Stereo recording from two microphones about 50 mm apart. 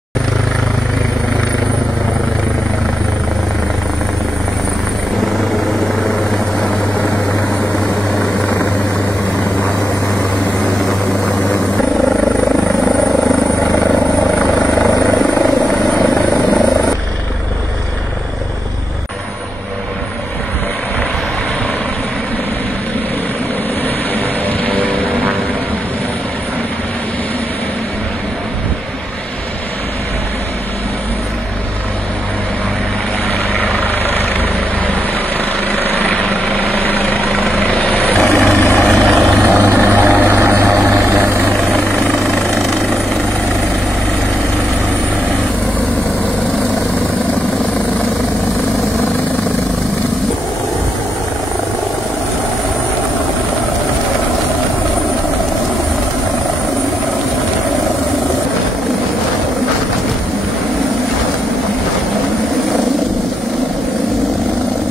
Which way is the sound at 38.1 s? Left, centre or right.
Centre.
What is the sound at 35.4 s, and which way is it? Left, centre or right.
Vehicle, left.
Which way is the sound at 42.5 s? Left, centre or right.
Centre.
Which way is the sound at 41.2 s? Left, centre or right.
Right.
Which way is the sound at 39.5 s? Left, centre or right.
Right.